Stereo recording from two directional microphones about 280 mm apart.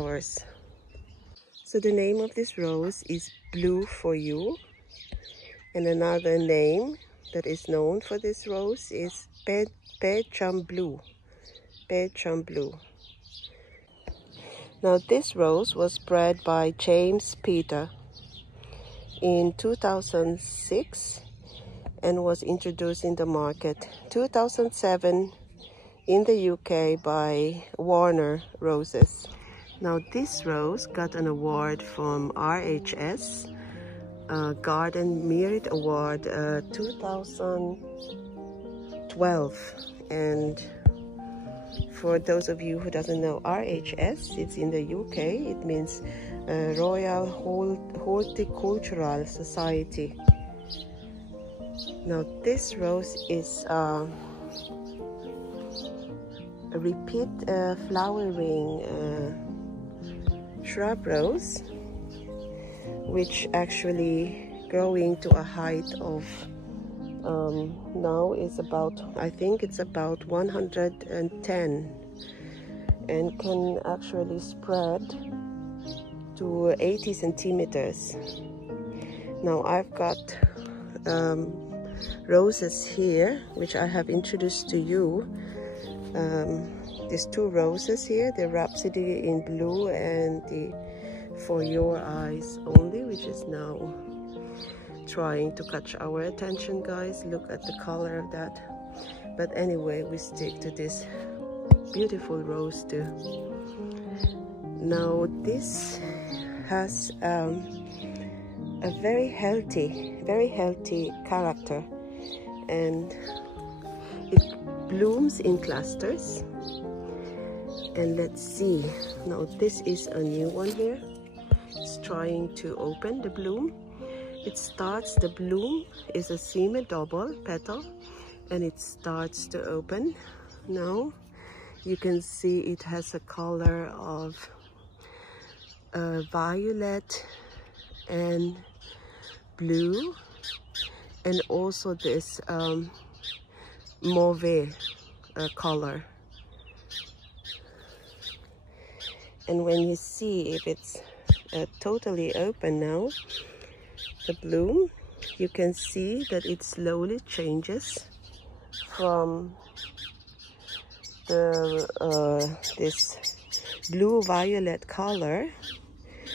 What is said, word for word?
So the name of this rose is Blue for You, and another name that is known for this rose is Pe Cham Blue. Pe Cham Blue. Now this rose was bred by James Peter in two thousand six and was introduced in the market two thousand seven in the U K by Warner Roses. Now this rose got an award from R H S, uh, Garden Merit Award uh, two thousand twelve. And for those of you who doesn't know R H S, it's in the U K. It means uh, Royal Horticultural Society. Now this rose is uh, a repeat uh, flowering uh, shrub rose, which actually growing to a height of um, now is about, I think it's about one hundred ten, and can actually spread to eighty centimeters. Now I've got um, roses here which I have introduced to you. Um, These two roses here, the Rhapsody in Blue and the For Your Eyes Only, which is now trying to catch our attention, guys. Look at the color of that. But anyway, we stick to this beautiful rose too. Now this has um, a very healthy, very healthy character, and it blooms in clusters. And let's see, now this is a new one here. It's trying to open the bloom. It starts, the bloom is a semi-double petal, and it starts to open. Now you can see it has a color of uh, violet and blue, and also this um, mauve uh, color. And when you see if it's uh, totally open now, the bloom, you can see that it slowly changes from the uh, this blue violet color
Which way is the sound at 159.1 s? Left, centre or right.
Centre.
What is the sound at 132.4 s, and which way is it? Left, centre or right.
Speech, centre.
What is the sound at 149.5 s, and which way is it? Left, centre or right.
Speech, centre.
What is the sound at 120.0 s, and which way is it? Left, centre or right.
Speech, centre.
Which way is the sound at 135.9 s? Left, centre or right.
Centre.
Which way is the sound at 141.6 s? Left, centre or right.
Centre.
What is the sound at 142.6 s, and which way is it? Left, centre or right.
Speech, centre.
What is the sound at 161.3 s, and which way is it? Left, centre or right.
Speech, centre.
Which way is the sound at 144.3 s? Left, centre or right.
Centre.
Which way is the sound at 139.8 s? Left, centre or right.
Centre.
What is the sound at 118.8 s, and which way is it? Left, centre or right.
Music, centre.